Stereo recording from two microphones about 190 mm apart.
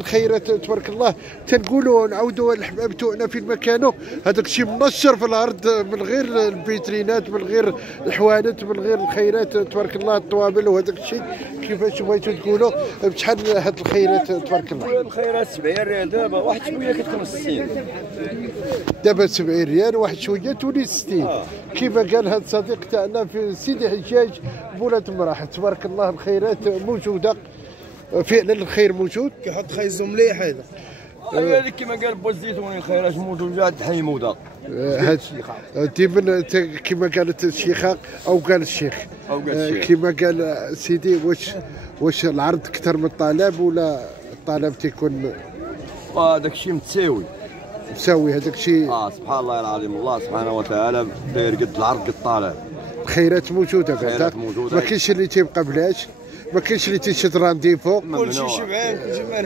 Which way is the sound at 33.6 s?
25° right (ahead or behind).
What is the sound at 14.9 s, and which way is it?
Speech, 35° right (ahead or behind).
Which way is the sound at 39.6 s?
10° right (ahead or behind).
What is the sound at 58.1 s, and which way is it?
Speech, 40° right (ahead or behind).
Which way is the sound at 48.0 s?
15° right (ahead or behind).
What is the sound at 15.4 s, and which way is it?
Speech, 50° right (ahead or behind).